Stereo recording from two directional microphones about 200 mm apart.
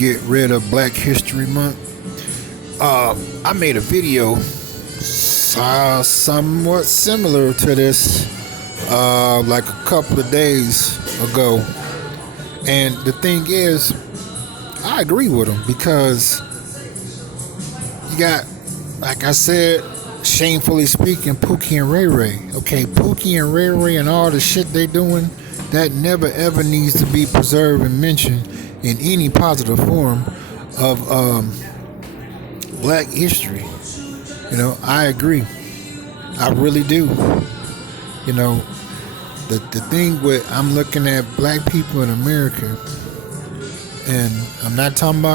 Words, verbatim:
get rid of Black History Month. Uh, I made a video uh, somewhat similar to this uh, like a couple of days ago. And the thing is, I agree with him because you got, like I said, shamefully speaking, Pookie and Ray Ray. Okay, Pookie and Ray Ray and all the shit they doing, that never ever needs to be preserved and mentioned in any positive form of um, black history. You know, I agree. I really do. You know, the the thing with, I'm looking at black people in America, and I'm not talking about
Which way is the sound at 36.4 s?
50° right (ahead or behind).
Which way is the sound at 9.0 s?
55° right (ahead or behind).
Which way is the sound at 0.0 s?
50° right (ahead or behind).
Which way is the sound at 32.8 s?
50° right (ahead or behind).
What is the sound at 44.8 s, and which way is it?
Speech, 55° right (ahead or behind).